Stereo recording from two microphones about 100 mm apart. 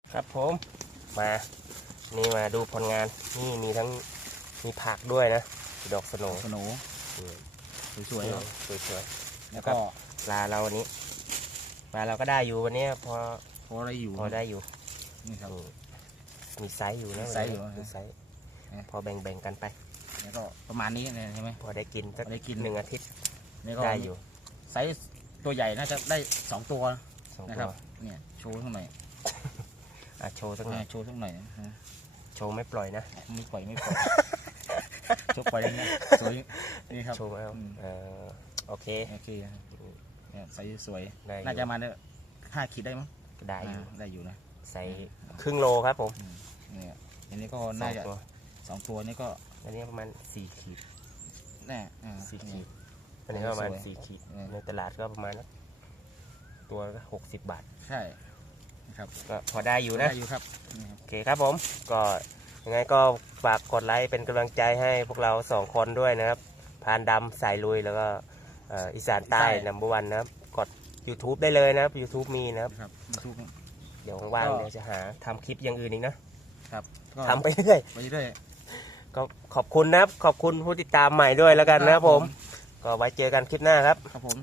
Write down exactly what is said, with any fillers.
ครับผมมานี่มาดูผลงานนี่มีทั้งมีผักด้วยนะดอกสโนสโนสวยๆสวยๆแล้วก็ปลาเราวันนี้ปลาเราก็ได้อยู่วันนี้พอพอได้อยู่พอได้อยู่นี่ครับมีไซส์อยู่นะไซส์อยู่มีไซส์พอแบ่งๆกันไปแล้วก็ประมาณนี้ใช่ไหมพอได้กินสักได้กินหนึ่งอาทิตย์ได้อยู่ไซส์ตัวใหญ่น่าจะได้สองตัวนะครับเนี่ยโชว์สักหน่อยอ่ะโชว์สักหน่อยโชว์สักหน่อยโชว์ไม่ปล่อยนะไม่ปล่อยไม่ปล่อยโชว์ปล่อยเนี่ยสวยนี่ครับโชว์เอาโอเคโอเคเนี่ยไซส์สวยน่าจะมาเนี่ยห้าขีดได้มั้งได้อยู่ได้อยู่นะใส่ครึ่งโลครับผมเนี่ยอันนี้ก็น่าจะสองตัวนี้ก็อันนี้ประมาณสี่ขีดแน่สี่ขีดอันนี้ประมาณสี่ขีดในตลาดก็ประมาณนั้นตัวก็หกสิบบาทใช่ครับก็พอได้อยู่นะได้อยู่ครับโอเคครับผมก็ยังไงก็ฝากกดไลค์เป็นกำลังใจให้พวกเราสองคนด้วยนะครับพานดำสายลุยแล้วก็อีสานใต้นัมเบอร์วันนะครับกด ยูทูบ ได้เลยนะครับ ยูทูบ มีนะครับเดี๋ยวว่างๆเดี๋ยวจะหาทำคลิปอย่างอื่นอีกนะครับทำไปเรื่อยไปเรื่อยก็ขอบคุณนะครับขอบคุณผู้ติดตามใหม่ด้วยแล้วกันนะครับผมก็ไว้เจอกันคลิปหน้าครับครับผม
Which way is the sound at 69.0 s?
30° left (ahead or behind).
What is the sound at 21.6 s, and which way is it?
Speech, 30° left (ahead or behind).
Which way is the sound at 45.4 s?
35° left (ahead or behind).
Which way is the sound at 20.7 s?
20° left (ahead or behind).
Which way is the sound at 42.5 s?
20° left (ahead or behind).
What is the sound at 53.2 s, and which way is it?
Speech, 35° left (ahead or behind).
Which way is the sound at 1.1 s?
30° left (ahead or behind).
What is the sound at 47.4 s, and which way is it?
Speech, 10° left (ahead or behind).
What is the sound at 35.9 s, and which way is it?
Speech, 35° left (ahead or behind).